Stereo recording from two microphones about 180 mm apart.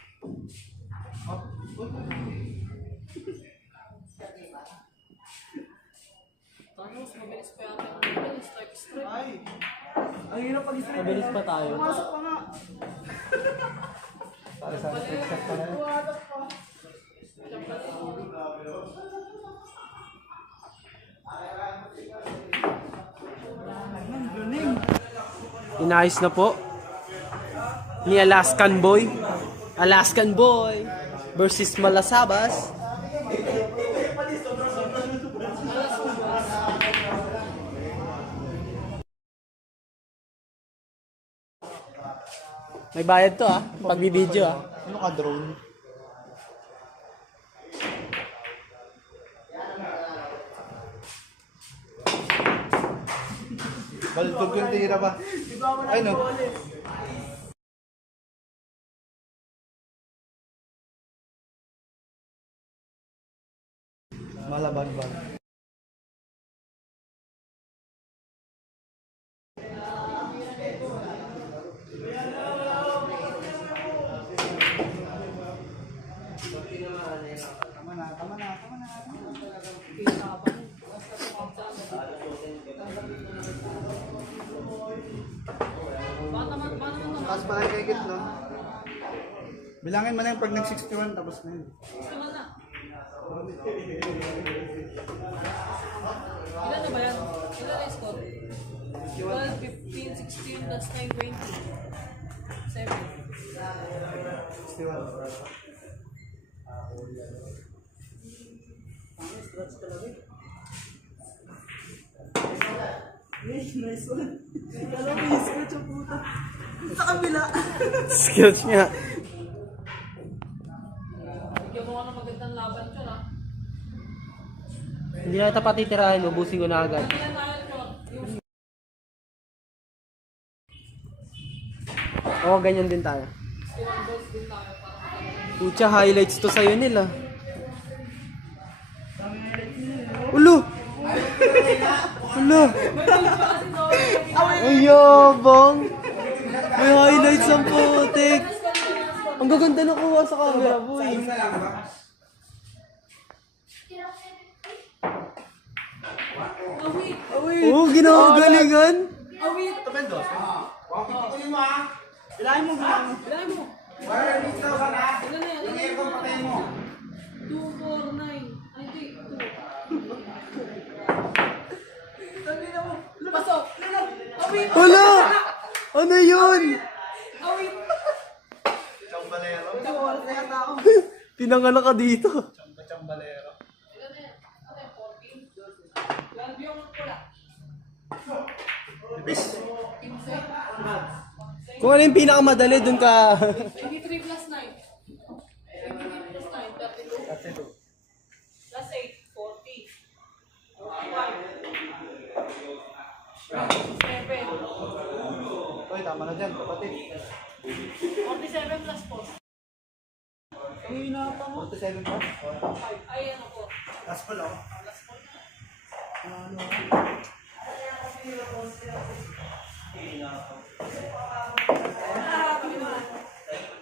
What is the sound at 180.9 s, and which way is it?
Laughter, 25° left (ahead or behind).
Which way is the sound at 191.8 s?
35° left (ahead or behind).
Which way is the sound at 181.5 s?
15° left (ahead or behind).